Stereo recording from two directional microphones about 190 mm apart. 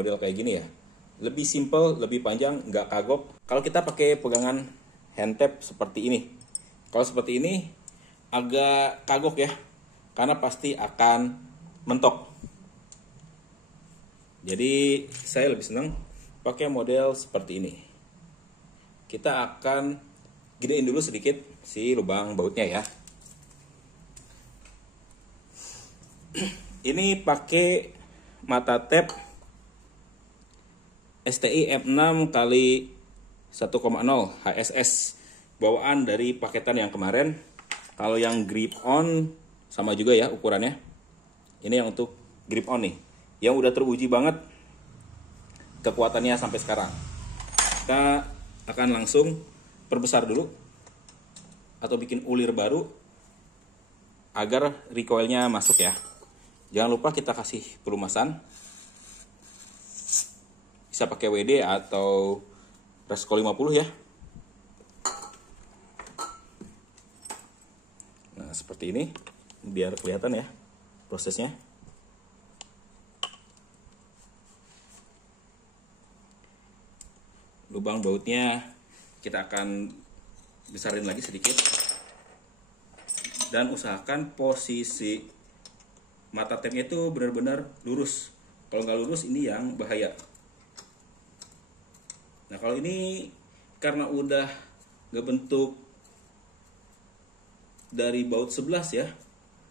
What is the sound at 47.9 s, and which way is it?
Cutlery, 40° left (ahead or behind).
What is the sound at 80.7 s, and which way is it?
Speech, 55° left (ahead or behind).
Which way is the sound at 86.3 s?
55° left (ahead or behind).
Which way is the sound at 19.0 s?
30° left (ahead or behind).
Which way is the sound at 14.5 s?
45° left (ahead or behind).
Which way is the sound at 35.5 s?
40° left (ahead or behind).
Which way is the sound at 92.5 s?
55° left (ahead or behind).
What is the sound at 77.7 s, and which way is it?
Speech, 35° left (ahead or behind).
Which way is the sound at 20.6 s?
25° left (ahead or behind).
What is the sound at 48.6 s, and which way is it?
Speech, 55° left (ahead or behind).